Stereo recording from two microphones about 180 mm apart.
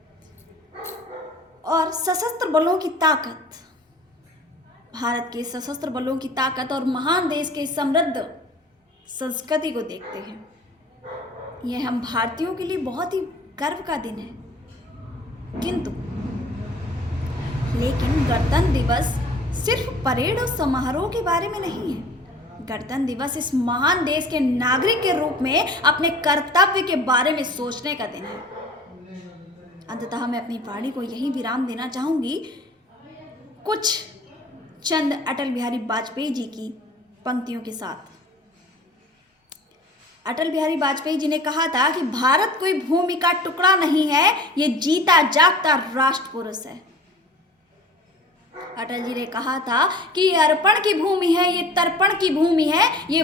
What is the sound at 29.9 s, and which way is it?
A woman's voice, 25° right (ahead or behind).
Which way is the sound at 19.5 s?
25° right (ahead or behind).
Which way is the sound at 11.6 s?
25° right (ahead or behind).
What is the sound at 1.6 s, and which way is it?
A woman's voice, 20° right (ahead or behind).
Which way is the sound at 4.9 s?
20° right (ahead or behind).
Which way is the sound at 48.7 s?
20° right (ahead or behind).